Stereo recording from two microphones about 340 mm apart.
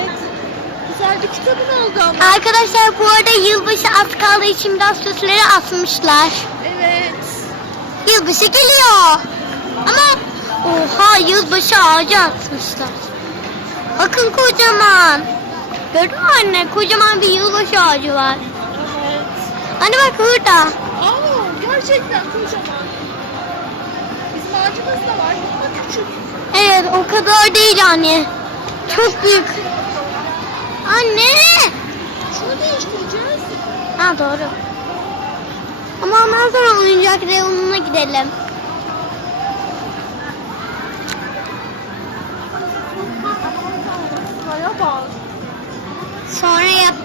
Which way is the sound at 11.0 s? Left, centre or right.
Centre.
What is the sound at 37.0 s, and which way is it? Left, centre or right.
A woman's voice, centre.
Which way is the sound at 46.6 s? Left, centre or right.
Right.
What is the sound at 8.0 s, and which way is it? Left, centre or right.
A woman's voice, centre.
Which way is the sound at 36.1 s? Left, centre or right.
Centre.